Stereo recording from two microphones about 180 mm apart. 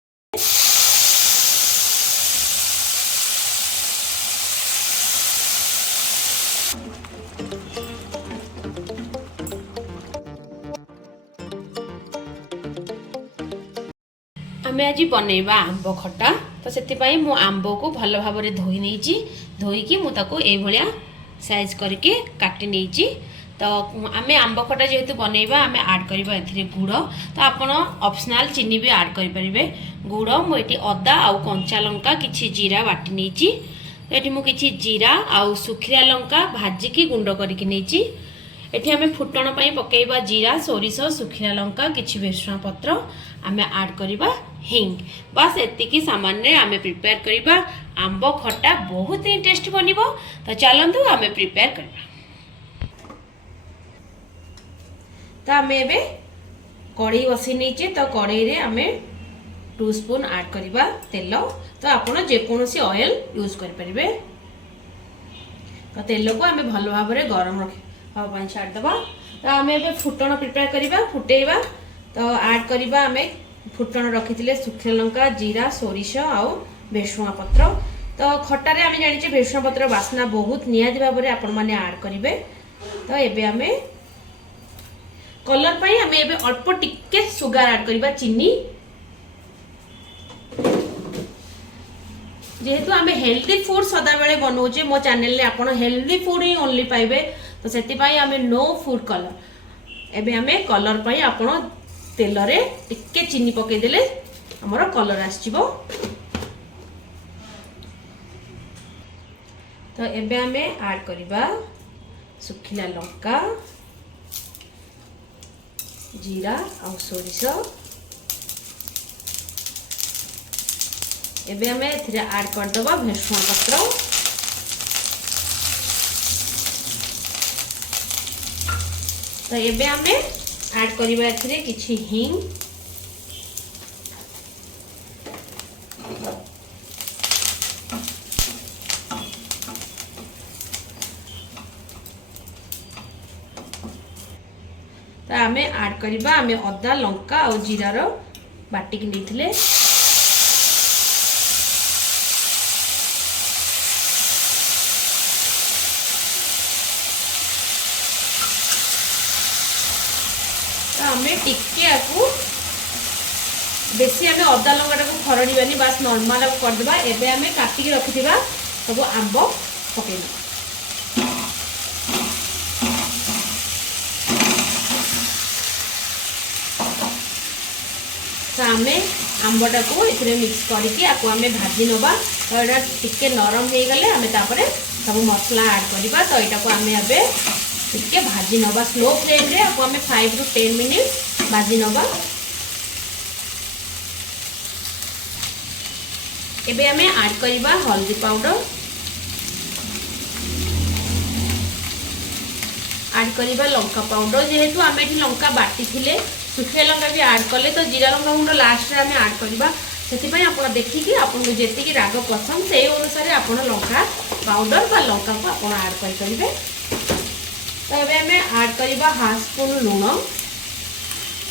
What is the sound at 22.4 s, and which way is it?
A woman's voice, 50° right (ahead or behind).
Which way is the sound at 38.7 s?
35° right (ahead or behind).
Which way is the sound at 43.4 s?
30° right (ahead or behind).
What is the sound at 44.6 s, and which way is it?
A woman's voice, 35° right (ahead or behind).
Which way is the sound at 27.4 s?
40° right (ahead or behind).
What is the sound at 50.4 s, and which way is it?
A woman's voice, 40° right (ahead or behind).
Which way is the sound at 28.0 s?
30° right (ahead or behind).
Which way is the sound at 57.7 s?
60° left (ahead or behind).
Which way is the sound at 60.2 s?
60° left (ahead or behind).